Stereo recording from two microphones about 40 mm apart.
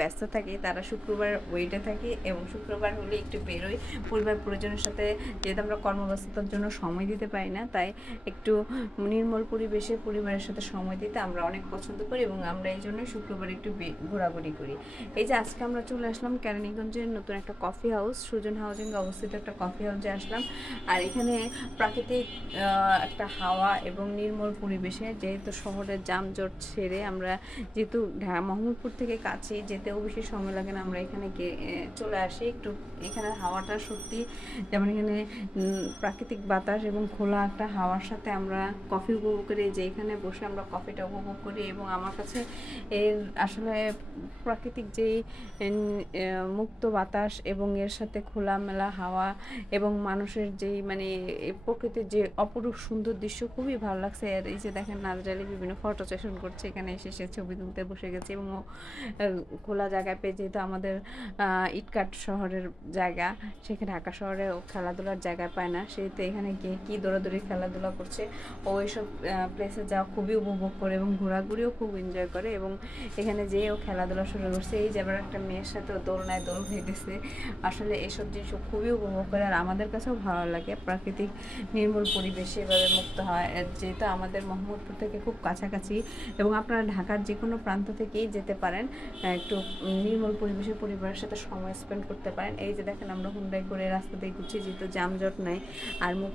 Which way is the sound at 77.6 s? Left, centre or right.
Right.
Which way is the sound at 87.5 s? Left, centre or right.
Right.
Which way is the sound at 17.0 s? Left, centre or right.
Right.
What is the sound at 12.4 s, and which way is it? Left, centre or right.
A woman's voice, centre.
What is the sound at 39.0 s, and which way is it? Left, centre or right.
A woman's voice, centre.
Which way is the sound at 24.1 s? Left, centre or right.
Right.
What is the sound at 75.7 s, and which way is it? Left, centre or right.
A woman's voice, centre.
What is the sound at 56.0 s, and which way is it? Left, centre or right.
A woman's voice, centre.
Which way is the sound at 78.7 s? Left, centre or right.
Centre.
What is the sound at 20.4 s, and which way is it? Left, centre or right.
Speech, centre.